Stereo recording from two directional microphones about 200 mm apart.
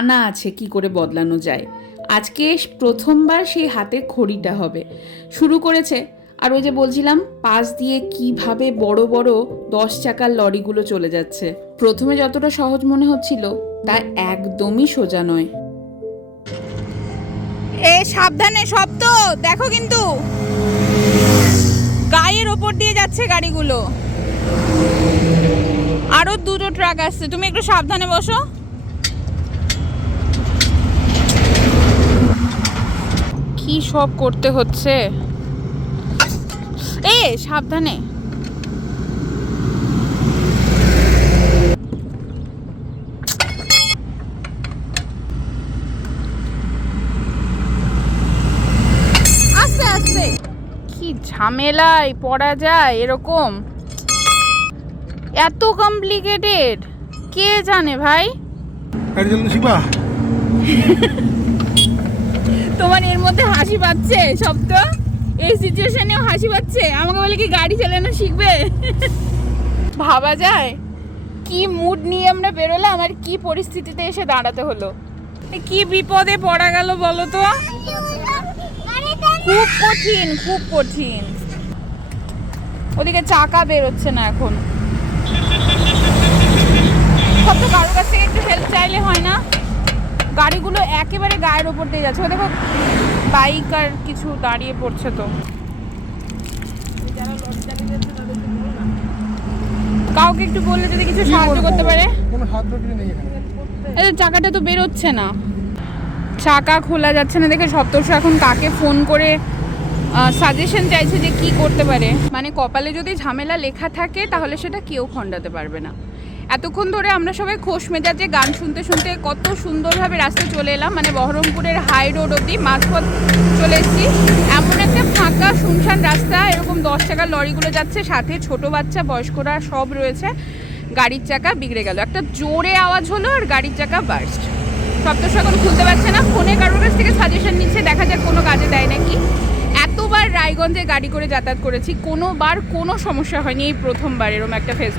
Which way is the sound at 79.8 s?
10° right (ahead or behind).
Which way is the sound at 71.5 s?
15° right (ahead or behind).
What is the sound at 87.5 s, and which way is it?
Speech, 15° right (ahead or behind).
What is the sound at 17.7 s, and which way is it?
A woman's voice, 15° left (ahead or behind).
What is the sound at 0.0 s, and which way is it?
A woman's voice, 40° left (ahead or behind).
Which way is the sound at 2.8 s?
40° left (ahead or behind).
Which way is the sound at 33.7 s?
Centre (ahead or behind).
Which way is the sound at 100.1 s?
10° right (ahead or behind).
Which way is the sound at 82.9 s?
15° right (ahead or behind).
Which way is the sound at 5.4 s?
40° left (ahead or behind).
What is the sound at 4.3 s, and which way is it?
A woman's voice, 15° left (ahead or behind).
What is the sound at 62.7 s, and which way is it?
Speech, 10° right (ahead or behind).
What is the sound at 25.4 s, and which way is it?
Music, 35° right (ahead or behind).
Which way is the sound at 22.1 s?
5° left (ahead or behind).